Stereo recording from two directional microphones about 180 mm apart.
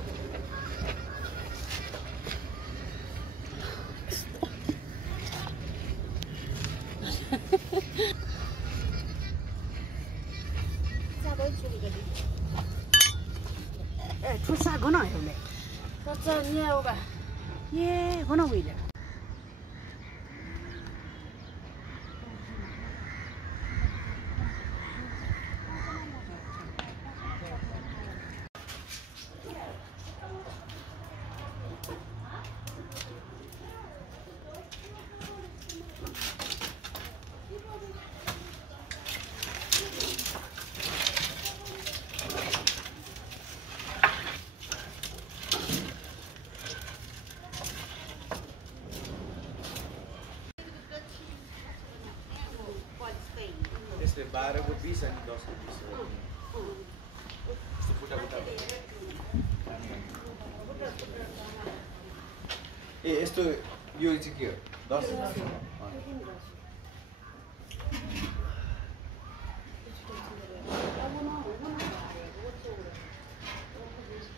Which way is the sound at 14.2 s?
15° right (ahead or behind).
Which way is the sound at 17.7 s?
5° right (ahead or behind).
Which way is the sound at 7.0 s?
30° left (ahead or behind).